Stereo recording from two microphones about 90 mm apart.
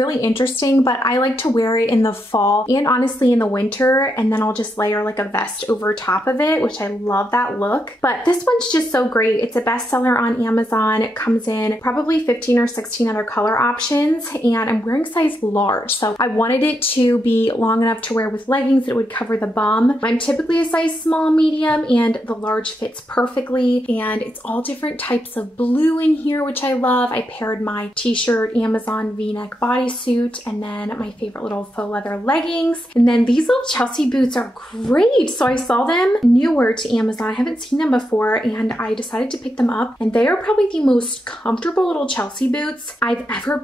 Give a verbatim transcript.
really interesting, but I like to wear it in the fall and honestly in the winter, and then I'll just layer like a vest over top of it, which I love that look. But this one's just so great. It's a bestseller on Amazon. It comes in probably fifteen or sixteen other color options, and I'm wearing size large. So I wanted it to be long enough to wear with leggings that would cover the bum. I'm typically a size small medium, and the large fits perfectly, and it's all different types of blue in here, which I love. I paired my t-shirt Amazon V-neck bodysuit and then my favorite little faux leather leggings. And then these little Chelsea boots are great. So I saw them newer to Amazon. I haven't seen them before, and I decided to pick them up, and they are probably the most comfortable little Chelsea boots I've ever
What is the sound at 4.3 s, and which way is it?
Speech, 20° left (ahead or behind).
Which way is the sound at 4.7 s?
40° left (ahead or behind).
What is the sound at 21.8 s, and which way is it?
Speech, 15° left (ahead or behind).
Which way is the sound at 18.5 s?
20° left (ahead or behind).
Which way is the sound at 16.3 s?
25° left (ahead or behind).